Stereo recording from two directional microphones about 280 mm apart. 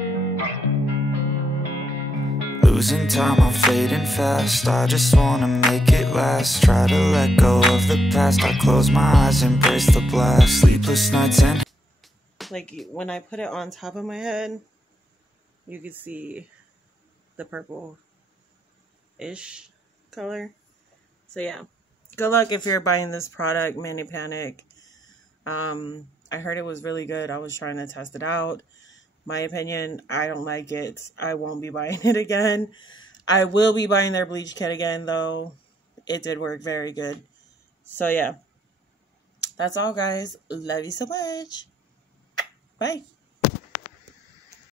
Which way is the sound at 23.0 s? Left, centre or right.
Centre.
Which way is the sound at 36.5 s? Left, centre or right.
Centre.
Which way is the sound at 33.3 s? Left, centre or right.
Left.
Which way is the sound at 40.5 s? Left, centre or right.
Left.